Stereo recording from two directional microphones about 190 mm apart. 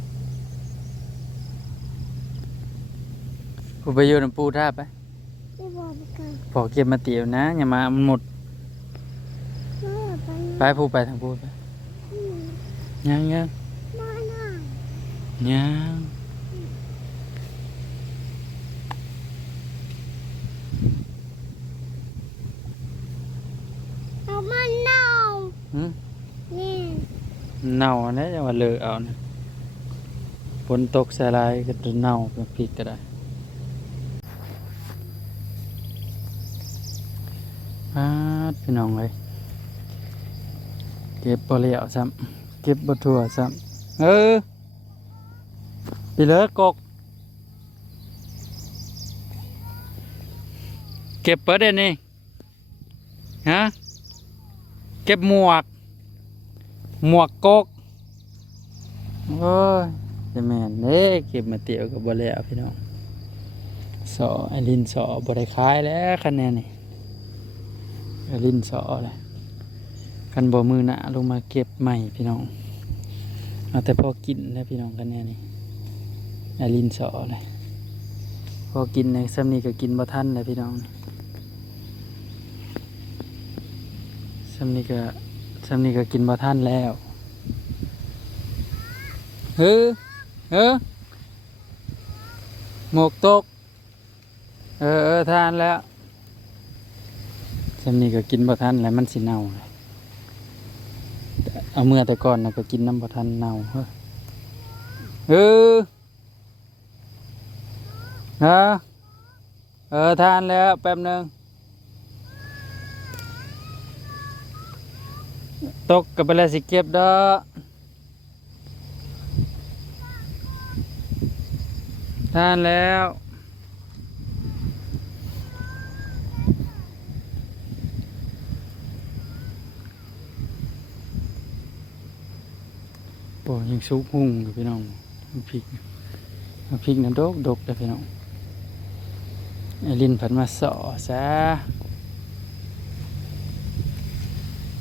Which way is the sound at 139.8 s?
5° right (ahead or behind).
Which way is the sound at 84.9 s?
5° left (ahead or behind).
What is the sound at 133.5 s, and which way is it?
Speech, 10° right (ahead or behind).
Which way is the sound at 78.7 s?
5° left (ahead or behind).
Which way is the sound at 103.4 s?
15° right (ahead or behind).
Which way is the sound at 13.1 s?
15° right (ahead or behind).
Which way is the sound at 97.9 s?
15° right (ahead or behind).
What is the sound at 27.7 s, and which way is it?
Speech, 10° right (ahead or behind).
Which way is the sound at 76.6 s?
30° right (ahead or behind).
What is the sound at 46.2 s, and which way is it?
Speech, 20° right (ahead or behind).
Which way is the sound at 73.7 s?
35° right (ahead or behind).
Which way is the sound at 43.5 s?
35° right (ahead or behind).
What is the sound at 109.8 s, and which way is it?
Speech, 25° right (ahead or behind).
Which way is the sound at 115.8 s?
40° right (ahead or behind).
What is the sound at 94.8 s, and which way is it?
Speech, 20° right (ahead or behind).